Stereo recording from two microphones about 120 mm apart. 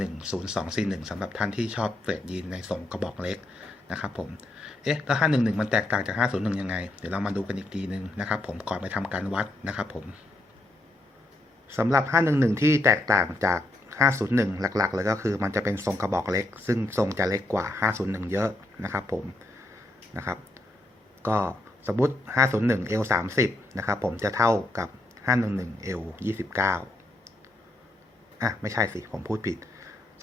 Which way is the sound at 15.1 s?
25° right (ahead or behind).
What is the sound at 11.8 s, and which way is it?
Speech, 25° right (ahead or behind).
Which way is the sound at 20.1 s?
20° right (ahead or behind).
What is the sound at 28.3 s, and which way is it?
Speech, 25° right (ahead or behind).